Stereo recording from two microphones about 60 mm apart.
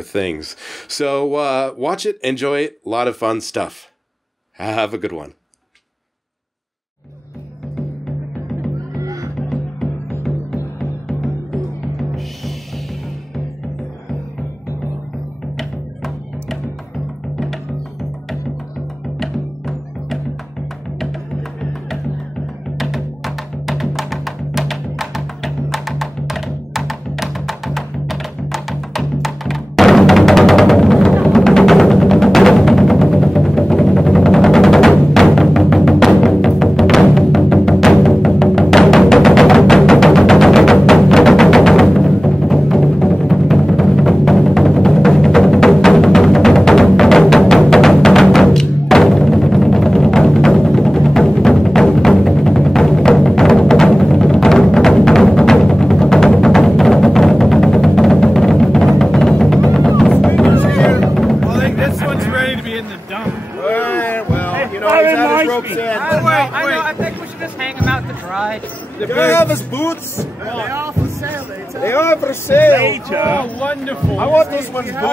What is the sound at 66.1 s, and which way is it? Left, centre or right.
Music, centre.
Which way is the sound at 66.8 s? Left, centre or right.
Right.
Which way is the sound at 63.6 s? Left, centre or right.
Left.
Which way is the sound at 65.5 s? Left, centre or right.
Left.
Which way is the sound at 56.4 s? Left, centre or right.
Centre.